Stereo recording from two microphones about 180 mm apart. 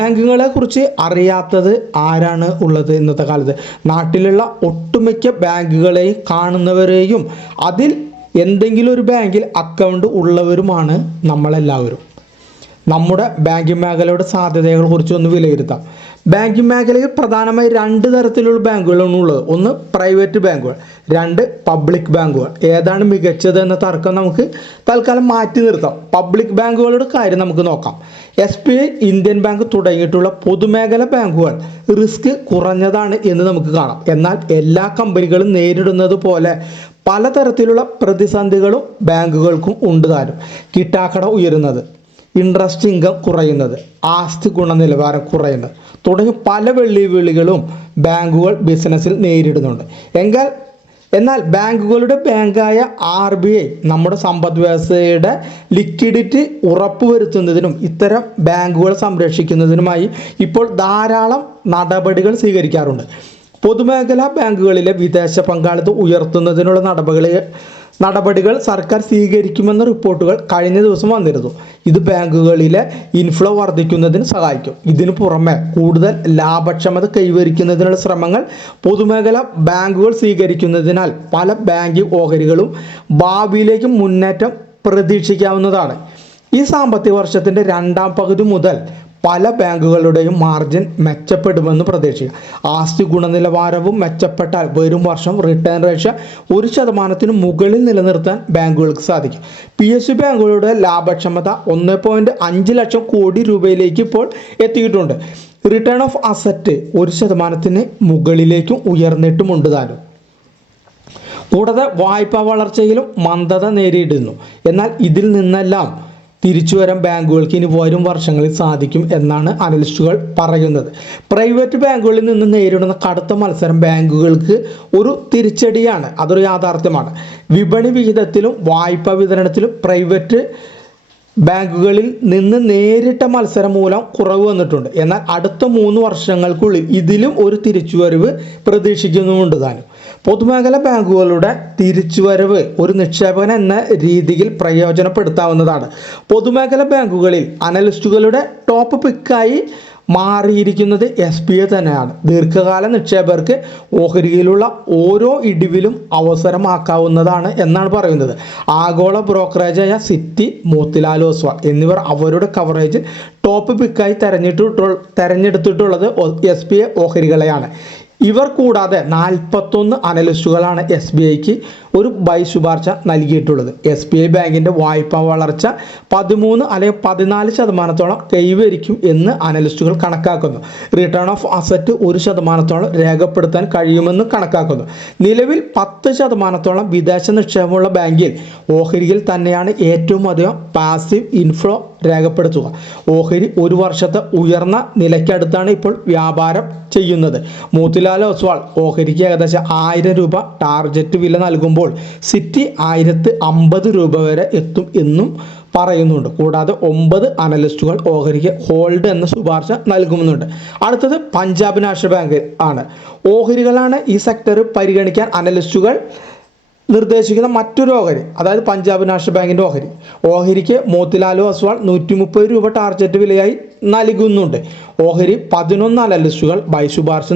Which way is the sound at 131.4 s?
25° right (ahead or behind).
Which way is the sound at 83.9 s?
40° right (ahead or behind).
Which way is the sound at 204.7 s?
30° right (ahead or behind).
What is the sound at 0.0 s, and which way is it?
Speech, 30° right (ahead or behind).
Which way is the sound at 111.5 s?
30° right (ahead or behind).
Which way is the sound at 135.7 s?
40° right (ahead or behind).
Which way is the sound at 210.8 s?
25° right (ahead or behind).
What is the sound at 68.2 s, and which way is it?
Speech, 15° right (ahead or behind).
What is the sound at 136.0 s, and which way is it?
A man's voice, 25° right (ahead or behind).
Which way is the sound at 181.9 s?
30° right (ahead or behind).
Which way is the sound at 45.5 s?
25° right (ahead or behind).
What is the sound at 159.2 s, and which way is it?
Speech, 30° right (ahead or behind).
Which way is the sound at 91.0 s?
20° right (ahead or behind).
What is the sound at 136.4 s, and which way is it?
Speech, 25° right (ahead or behind).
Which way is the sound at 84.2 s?
25° right (ahead or behind).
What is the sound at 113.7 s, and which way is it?
A man's voice, 30° right (ahead or behind).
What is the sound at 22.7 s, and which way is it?
Speech, 25° right (ahead or behind).